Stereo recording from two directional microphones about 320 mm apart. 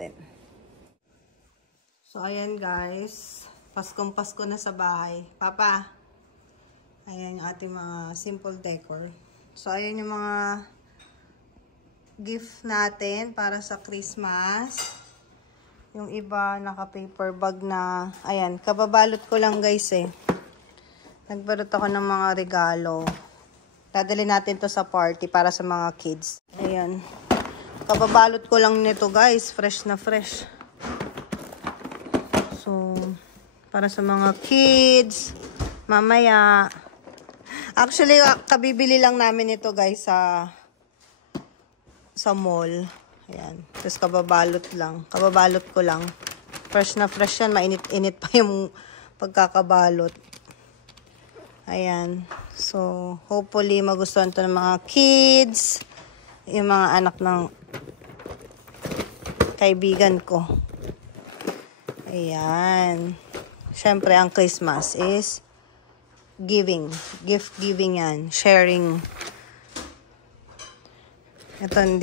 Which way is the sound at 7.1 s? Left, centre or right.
Centre.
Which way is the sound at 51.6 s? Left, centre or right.
Left.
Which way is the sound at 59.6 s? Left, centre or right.
Centre.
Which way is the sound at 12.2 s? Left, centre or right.
Centre.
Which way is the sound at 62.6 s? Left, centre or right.
Left.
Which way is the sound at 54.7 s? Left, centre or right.
Centre.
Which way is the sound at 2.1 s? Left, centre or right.
Centre.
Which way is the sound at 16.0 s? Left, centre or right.
Centre.